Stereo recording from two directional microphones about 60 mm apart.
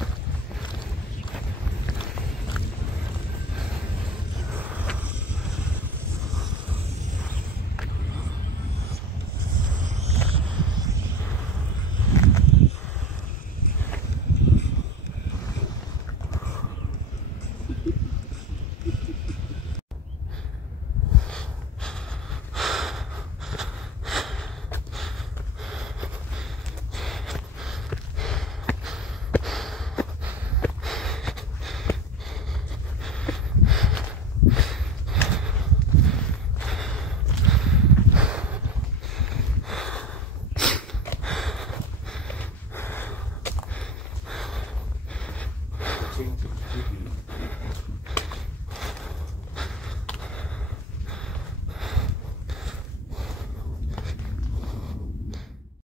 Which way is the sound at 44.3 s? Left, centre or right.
Centre.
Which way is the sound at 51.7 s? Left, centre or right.
Centre.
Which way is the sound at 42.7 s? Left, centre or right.
Left.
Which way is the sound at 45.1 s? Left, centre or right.
Centre.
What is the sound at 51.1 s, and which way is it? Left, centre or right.
Horse, centre.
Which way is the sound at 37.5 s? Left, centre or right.
Centre.